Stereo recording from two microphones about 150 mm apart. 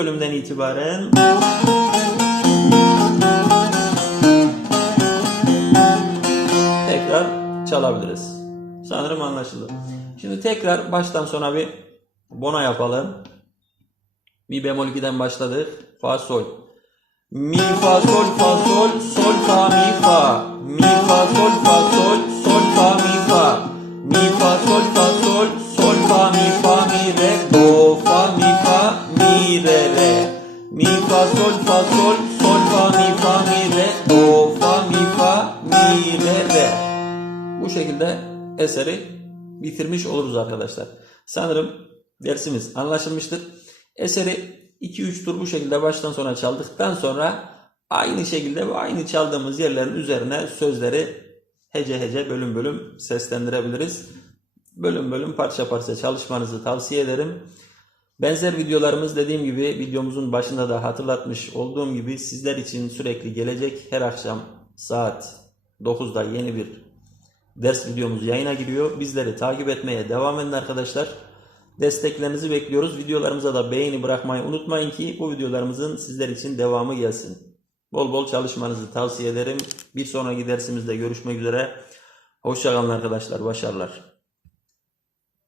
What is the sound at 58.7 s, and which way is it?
A man's voice, 25° left (ahead or behind).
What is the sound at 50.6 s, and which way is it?
A man's voice, 25° left (ahead or behind).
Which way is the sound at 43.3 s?
15° left (ahead or behind).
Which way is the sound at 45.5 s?
20° left (ahead or behind).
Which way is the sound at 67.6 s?
15° left (ahead or behind).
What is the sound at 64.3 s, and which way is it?
A man's voice, 20° left (ahead or behind).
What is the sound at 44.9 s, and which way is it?
Speech, 5° left (ahead or behind).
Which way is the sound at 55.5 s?
15° left (ahead or behind).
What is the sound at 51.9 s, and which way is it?
A man's voice, 10° left (ahead or behind).